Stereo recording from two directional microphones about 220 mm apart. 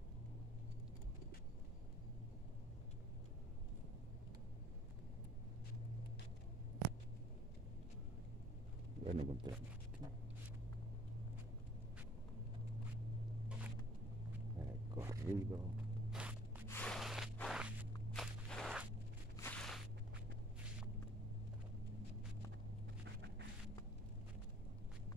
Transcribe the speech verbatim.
Bene con te. Ecco, arrivo.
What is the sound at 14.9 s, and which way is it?
Zipper, 15° right (ahead or behind).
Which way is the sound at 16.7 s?
5° left (ahead or behind).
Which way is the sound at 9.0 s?
25° right (ahead or behind).